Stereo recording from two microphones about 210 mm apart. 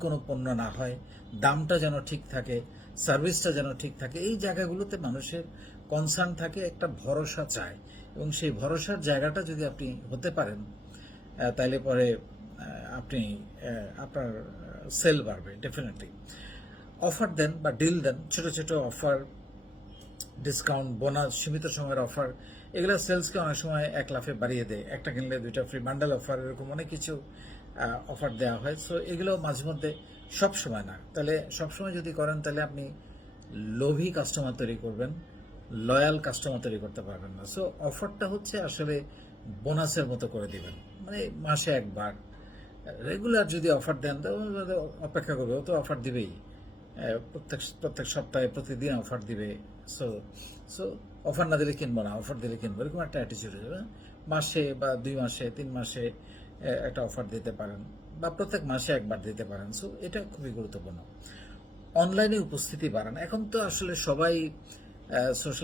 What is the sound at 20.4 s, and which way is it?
Speech, 10° right (ahead or behind).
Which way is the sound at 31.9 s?
15° right (ahead or behind).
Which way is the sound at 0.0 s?
15° right (ahead or behind).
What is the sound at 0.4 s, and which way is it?
A man's voice, 5° right (ahead or behind).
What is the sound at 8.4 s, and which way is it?
Speech, 10° right (ahead or behind).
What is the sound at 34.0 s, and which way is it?
Speech, 40° right (ahead or behind).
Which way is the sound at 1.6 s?
15° right (ahead or behind).